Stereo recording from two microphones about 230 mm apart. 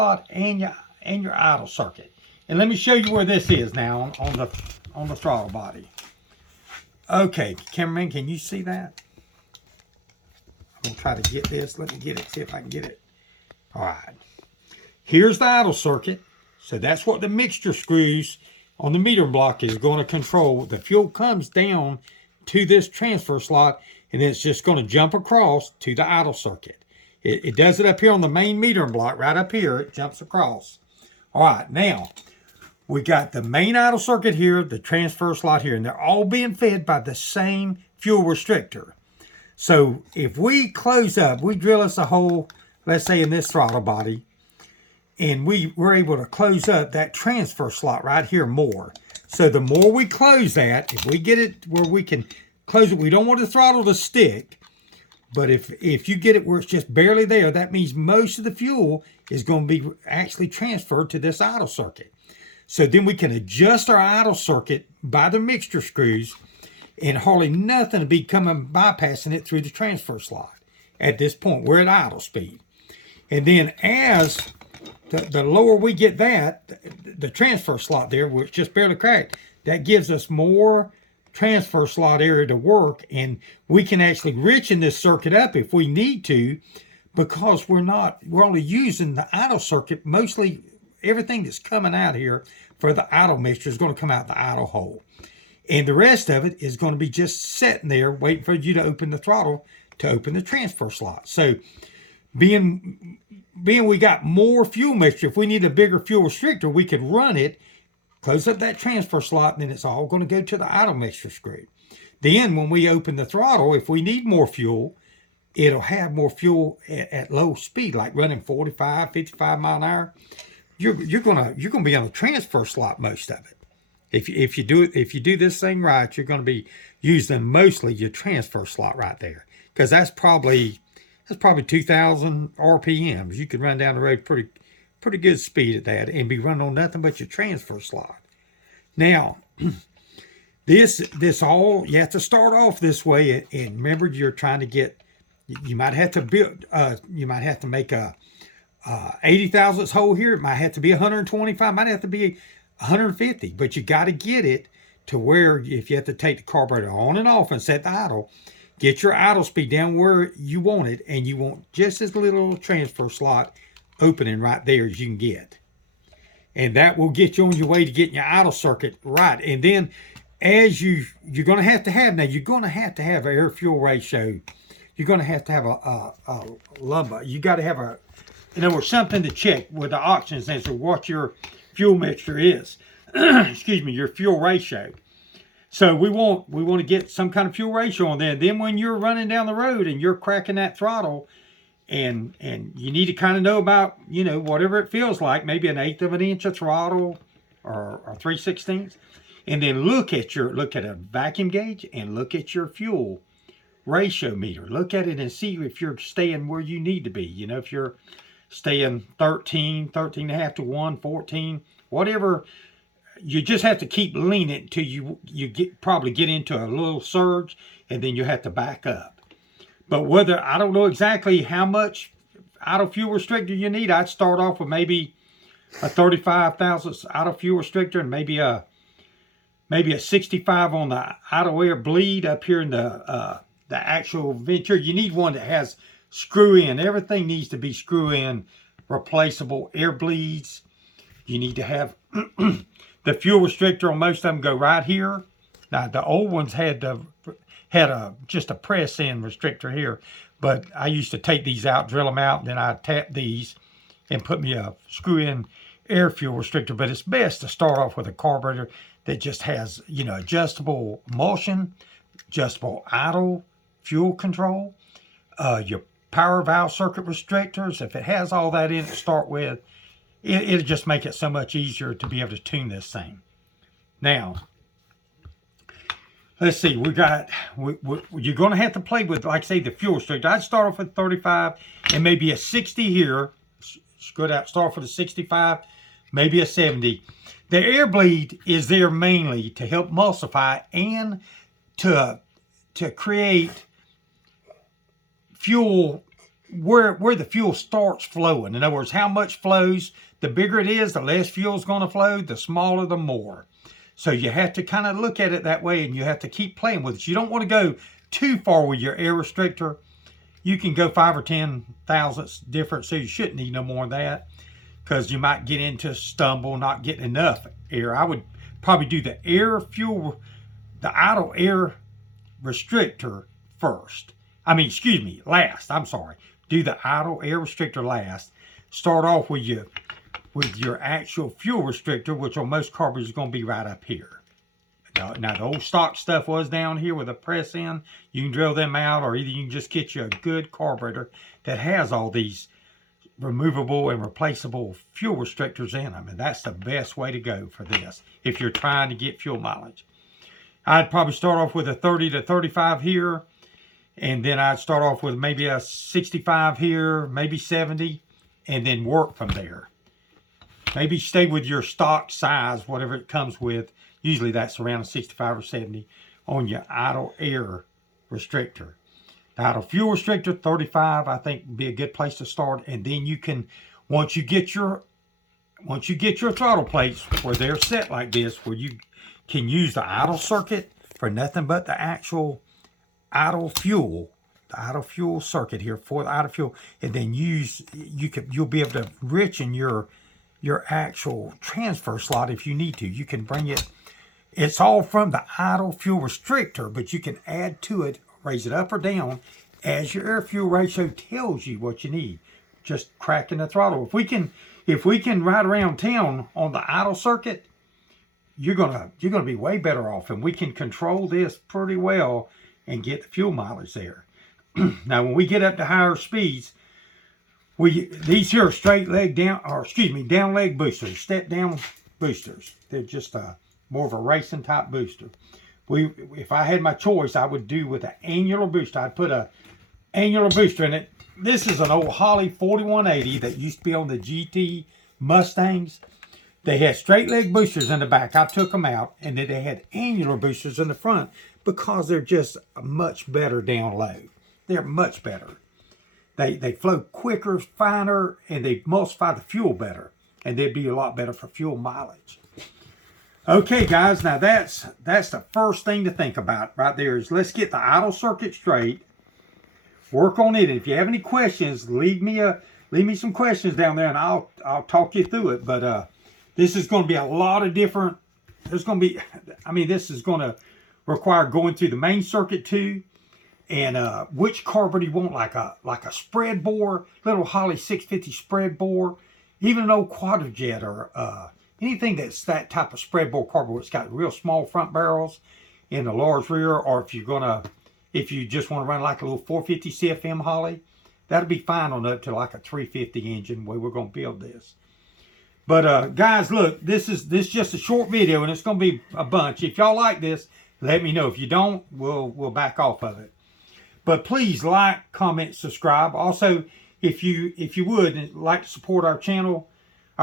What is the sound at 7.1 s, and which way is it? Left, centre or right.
Speech, centre.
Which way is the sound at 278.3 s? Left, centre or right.
Centre.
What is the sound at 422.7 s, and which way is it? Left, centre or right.
Speech, right.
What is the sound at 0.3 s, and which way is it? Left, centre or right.
Speech, right.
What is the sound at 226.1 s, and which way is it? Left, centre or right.
Speech, centre.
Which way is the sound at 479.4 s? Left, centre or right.
Centre.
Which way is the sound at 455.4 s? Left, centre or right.
Centre.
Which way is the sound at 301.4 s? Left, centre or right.
Centre.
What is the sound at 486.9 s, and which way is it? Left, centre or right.
Speech, centre.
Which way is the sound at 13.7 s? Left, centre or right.
Centre.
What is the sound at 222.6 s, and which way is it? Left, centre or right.
Speech, centre.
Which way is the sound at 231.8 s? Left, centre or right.
Centre.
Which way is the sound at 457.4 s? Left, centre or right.
Centre.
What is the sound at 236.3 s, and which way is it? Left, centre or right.
Speech, centre.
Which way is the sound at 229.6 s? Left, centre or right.
Centre.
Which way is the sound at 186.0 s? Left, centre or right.
Centre.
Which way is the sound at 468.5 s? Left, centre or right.
Centre.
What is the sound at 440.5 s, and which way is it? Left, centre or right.
Speech, right.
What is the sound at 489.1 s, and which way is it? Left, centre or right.
Speech, centre.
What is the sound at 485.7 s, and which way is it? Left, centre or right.
Speech, centre.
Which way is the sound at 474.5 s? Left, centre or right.
Centre.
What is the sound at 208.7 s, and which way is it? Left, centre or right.
Speech, centre.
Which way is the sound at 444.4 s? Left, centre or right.
Centre.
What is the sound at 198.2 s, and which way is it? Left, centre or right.
Speech, centre.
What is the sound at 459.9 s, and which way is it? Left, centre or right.
Speech, centre.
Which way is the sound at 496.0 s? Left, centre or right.
Centre.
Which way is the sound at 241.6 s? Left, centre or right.
Centre.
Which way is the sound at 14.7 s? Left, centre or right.
Centre.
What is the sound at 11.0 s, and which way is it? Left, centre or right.
Cutlery, centre.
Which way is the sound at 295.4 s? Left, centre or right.
Centre.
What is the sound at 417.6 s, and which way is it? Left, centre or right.
Speech, centre.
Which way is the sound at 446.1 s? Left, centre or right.
Centre.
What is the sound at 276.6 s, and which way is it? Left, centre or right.
Speech, centre.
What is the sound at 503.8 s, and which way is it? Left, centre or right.
Speech, centre.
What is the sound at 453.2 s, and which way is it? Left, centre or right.
Speech, centre.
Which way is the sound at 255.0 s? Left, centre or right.
Centre.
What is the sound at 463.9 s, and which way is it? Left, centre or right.
Speech, centre.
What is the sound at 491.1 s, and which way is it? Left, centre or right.
Speech, centre.